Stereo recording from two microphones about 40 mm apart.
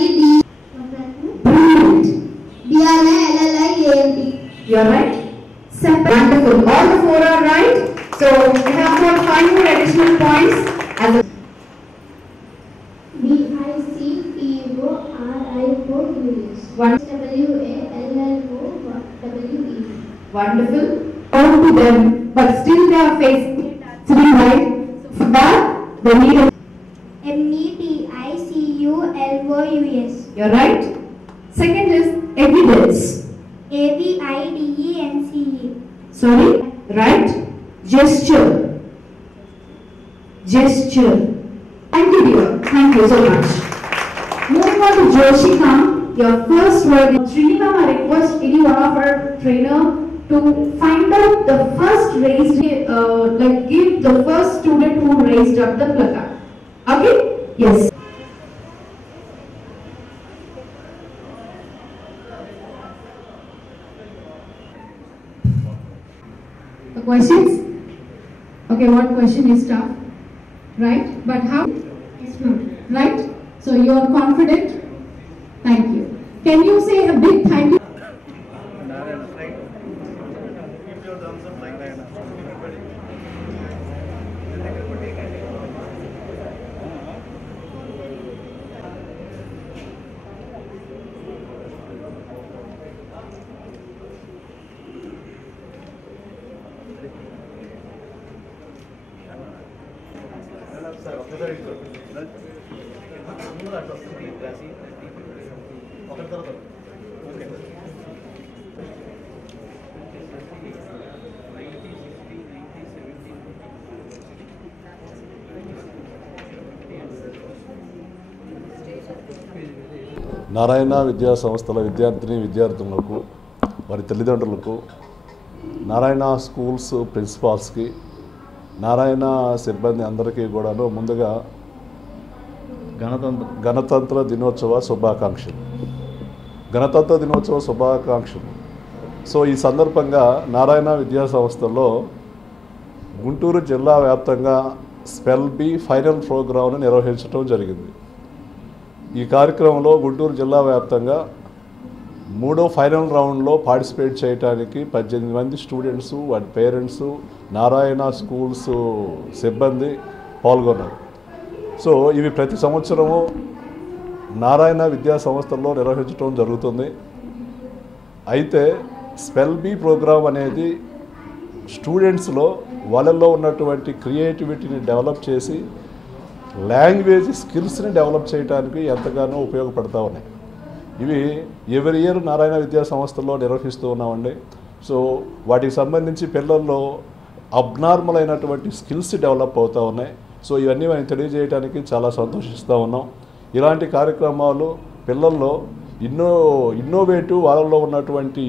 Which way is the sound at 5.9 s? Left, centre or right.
Centre.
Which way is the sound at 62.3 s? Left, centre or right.
Centre.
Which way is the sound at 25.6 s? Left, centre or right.
Centre.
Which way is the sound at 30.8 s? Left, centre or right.
Centre.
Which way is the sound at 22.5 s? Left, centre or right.
Centre.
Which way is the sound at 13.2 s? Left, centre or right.
Centre.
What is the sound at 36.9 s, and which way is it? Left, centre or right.
Drawer open or close, right.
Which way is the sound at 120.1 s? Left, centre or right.
Centre.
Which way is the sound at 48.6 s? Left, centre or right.
Right.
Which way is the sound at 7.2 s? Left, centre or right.
Centre.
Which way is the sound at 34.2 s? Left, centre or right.
Right.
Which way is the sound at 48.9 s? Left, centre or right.
Centre.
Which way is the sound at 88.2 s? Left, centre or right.
Centre.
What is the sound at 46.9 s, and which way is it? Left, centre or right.
A woman's voice, right.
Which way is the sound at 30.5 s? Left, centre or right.
Right.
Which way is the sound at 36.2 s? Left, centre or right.
Right.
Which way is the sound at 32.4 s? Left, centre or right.
Right.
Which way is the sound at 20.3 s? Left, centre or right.
Centre.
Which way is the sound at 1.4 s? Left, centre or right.
Right.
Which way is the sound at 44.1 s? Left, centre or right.
Centre.